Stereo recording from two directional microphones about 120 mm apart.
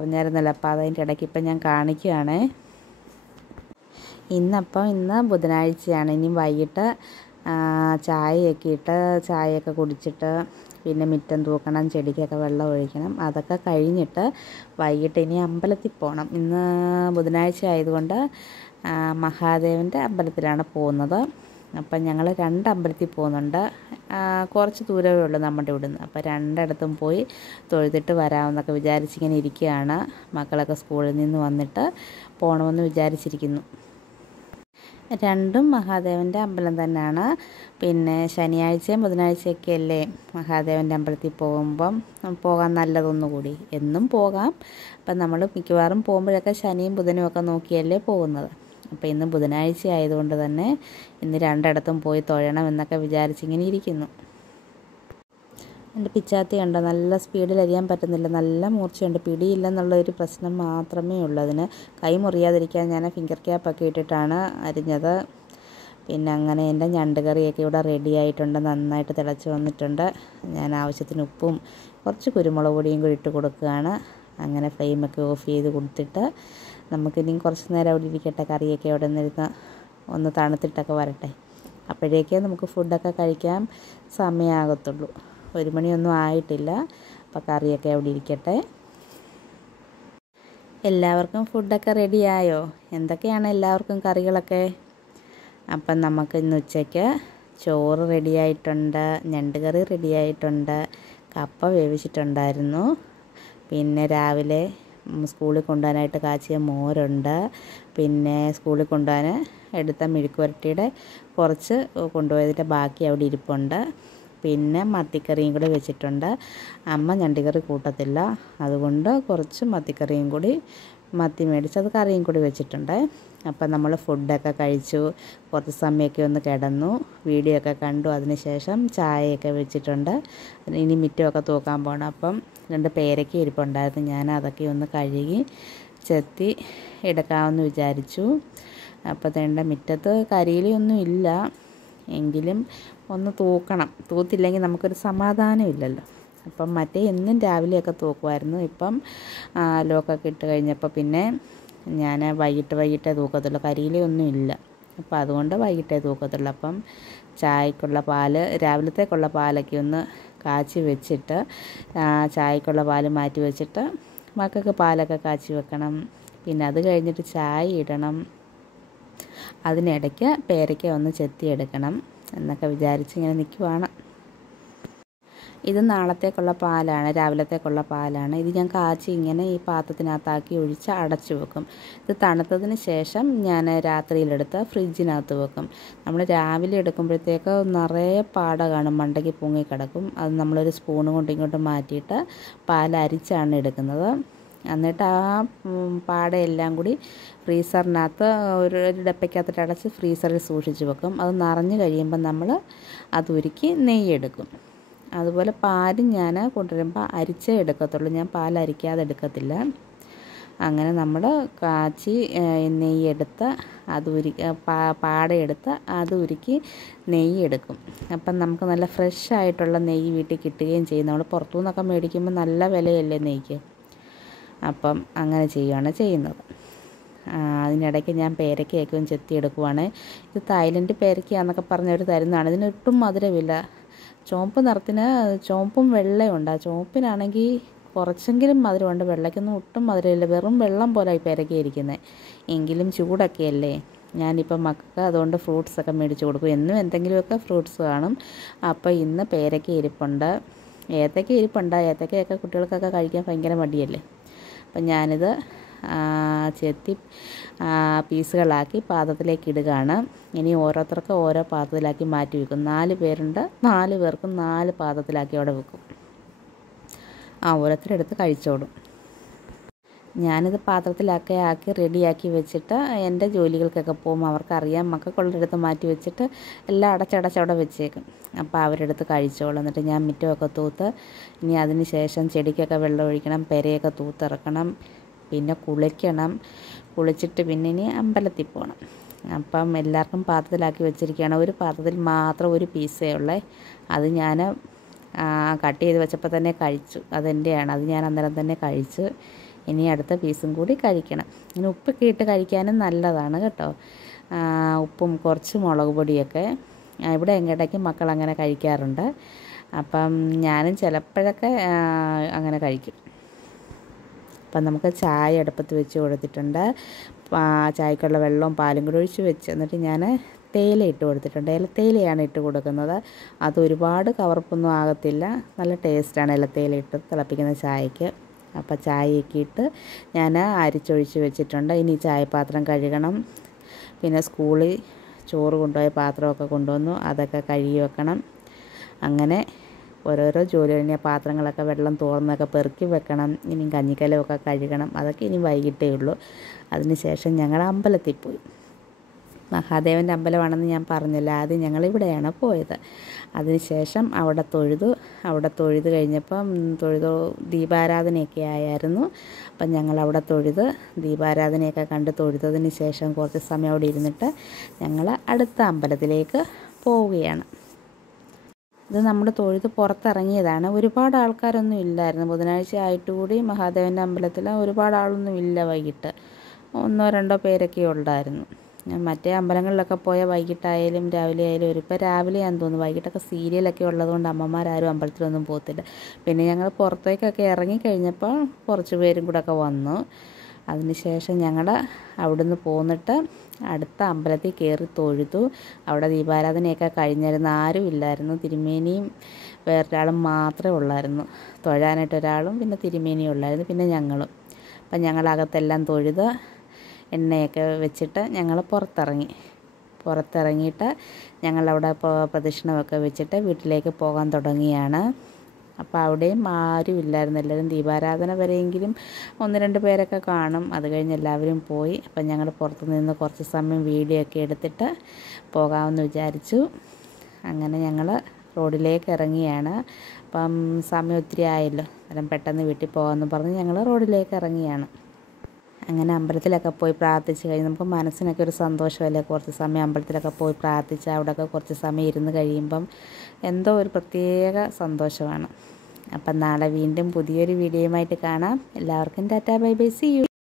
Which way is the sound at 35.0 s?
40° left (ahead or behind).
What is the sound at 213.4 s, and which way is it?
A woman's voice, 45° left (ahead or behind).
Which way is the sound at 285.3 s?
45° left (ahead or behind).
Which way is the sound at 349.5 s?
40° left (ahead or behind).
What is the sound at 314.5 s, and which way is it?
Speech, 50° left (ahead or behind).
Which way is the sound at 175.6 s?
40° left (ahead or behind).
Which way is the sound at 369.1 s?
45° left (ahead or behind).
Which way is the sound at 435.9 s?
50° left (ahead or behind).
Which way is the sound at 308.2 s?
40° left (ahead or behind).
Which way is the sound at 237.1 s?
40° left (ahead or behind).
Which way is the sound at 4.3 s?
45° left (ahead or behind).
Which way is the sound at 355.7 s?
45° left (ahead or behind).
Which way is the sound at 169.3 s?
45° left (ahead or behind).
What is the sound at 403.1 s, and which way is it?
Speech, 45° left (ahead or behind).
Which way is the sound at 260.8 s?
45° left (ahead or behind).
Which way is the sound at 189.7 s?
50° left (ahead or behind).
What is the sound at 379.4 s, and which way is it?
A woman's voice, 45° left (ahead or behind).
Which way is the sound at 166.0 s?
45° left (ahead or behind).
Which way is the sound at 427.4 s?
40° left (ahead or behind).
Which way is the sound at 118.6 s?
45° left (ahead or behind).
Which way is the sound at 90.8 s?
45° left (ahead or behind).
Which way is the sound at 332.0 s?
45° left (ahead or behind).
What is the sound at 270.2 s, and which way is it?
A woman's voice, 45° left (ahead or behind).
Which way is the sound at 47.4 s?
45° left (ahead or behind).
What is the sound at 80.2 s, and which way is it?
Speech, 45° left (ahead or behind).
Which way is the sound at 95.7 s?
45° left (ahead or behind).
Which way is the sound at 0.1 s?
45° left (ahead or behind).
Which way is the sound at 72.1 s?
50° left (ahead or behind).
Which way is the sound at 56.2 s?
50° left (ahead or behind).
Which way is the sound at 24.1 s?
40° left (ahead or behind).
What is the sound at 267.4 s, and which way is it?
A woman's voice, 40° left (ahead or behind).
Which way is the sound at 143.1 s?
50° left (ahead or behind).